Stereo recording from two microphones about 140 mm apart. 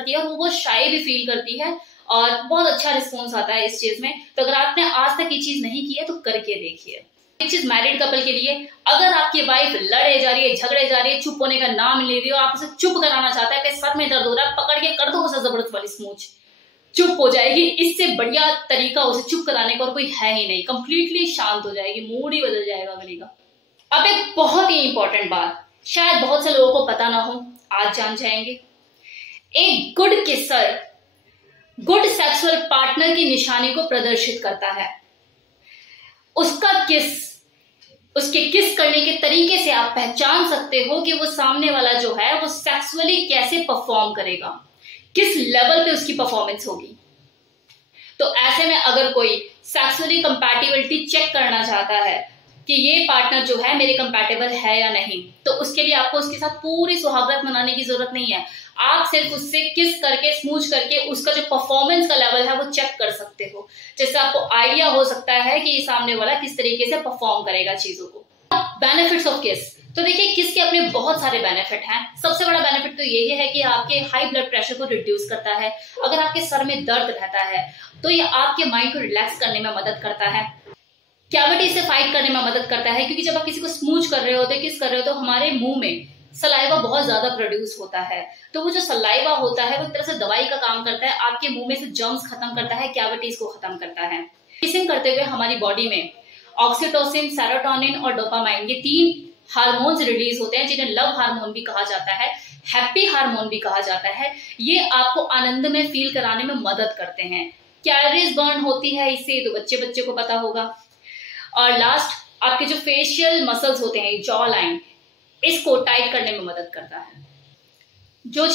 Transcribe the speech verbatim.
वो बहुत शाय भी फील करती है और बहुत अच्छा रिस्पॉन्स आता है इस चीज में। तो अगर आपने आज तक ये चीज नहीं की है तो करके देखिए। एक चीज मैरिड कपल के लिए, अगर आपकी वाइफ लड़े जा रही है, झगड़े जा रही है, चुप होने का नाम ले रही है, आप उसे चुप कराना चाहता है, सर में दर्द हो रहा है, पकड़ के कर दो उसे जबरदस्त वाली स्मूच, चुप हो जाएगी। इससे बढ़िया तरीका उसे चुप कराने का और कोई है ही नहीं। कंप्लीटली शांत हो जाएगी, मूड ही बदल जाएगा अगली का। अब एक बहुत ही इंपॉर्टेंट बात, शायद बहुत से लोगों को पता ना हो, आज जान जाएंगे। एक good kisser good sexual partner की निशानी को प्रदर्शित करता है। उसका किस, उसके किस करने के तरीके से आप पहचान सकते हो कि वो सामने वाला जो है वो सेक्सुअली कैसे परफॉर्म करेगा, किस लेवल पे उसकी परफॉर्मेंस होगी। तो ऐसे में अगर कोई सेक्सुअली कंपैटिबिलिटी चेक करना चाहता है कि ये पार्टनर जो है मेरे कंपैटिबल है या नहीं, तो उसके लिए आपको उसके साथ पूरी सुहागरात मनाने की जरूरत नहीं है। आप सिर्फ उससे किस करके, स्मूच करके उसका जो परफॉर्मेंस का लेवल है वो चेक कर सकते हो, जिससे आपको आइडिया हो सकता है कि ये सामने वाला किस तरीके से परफॉर्म करेगा चीजों को। बेनिफिट्स ऑफ किस, तो देखिए किस के अपने बहुत सारे बेनिफिट हैं। सबसे बड़ा बेनिफिट तो यही है कि आपके हाई ब्लड प्रेशर को रिड्यूस करता है। अगर आपके सर में दर्द रहता है तो ये आपके माइंड को रिलैक्स करने में मदद करता है, कैविटी से फाइट करने में मदद करता है। क्योंकि जब आप किसी को स्मूच कर रहे होते, किस कर रहे हो, तो हमारे मुंह में सलाइवा बहुत ज्यादा प्रोड्यूस होता है। तो वो जो सलाइवा होता है वो एक तरह से दवाई का काम करता है, आपके मुंह में से जर्म्स खत्म करता है, कैविटीज को खत्म करता है। किसिंग करते हुए हमारी बॉडी में ऑक्सीटोसिन, सेरोटोनिन और डोपामाइन, ये तीन हार्मोन्स रिलीज होते हैं, जिन्हें लव हार्मोन भी कहा जाता है, हैप्पी हार्मोन भी कहा जाता है। ये आपको आनंद में फील कराने में मदद करते हैं। कैलोरीज बर्न होती है इससे, तो बच्चे बच्चे को पता होगा। और लास्ट, आपके जो फेशियल मसल्स होते हैं, जॉ लाइन, इसको टाइट करने में मदद करता है। जो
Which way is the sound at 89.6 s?
25° right (ahead or behind).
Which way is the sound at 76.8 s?
30° right (ahead or behind).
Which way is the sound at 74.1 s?
45° right (ahead or behind).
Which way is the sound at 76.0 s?
45° right (ahead or behind).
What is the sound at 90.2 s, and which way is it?
A woman's voice, 45° right (ahead or behind).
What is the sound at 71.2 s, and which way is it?
A woman's voice, 45° right (ahead or behind).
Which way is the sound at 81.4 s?
25° right (ahead or behind).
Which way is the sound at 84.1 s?
30° right (ahead or behind).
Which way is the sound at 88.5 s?
45° right (ahead or behind).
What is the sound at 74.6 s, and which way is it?
A woman's voice, 25° right (ahead or behind).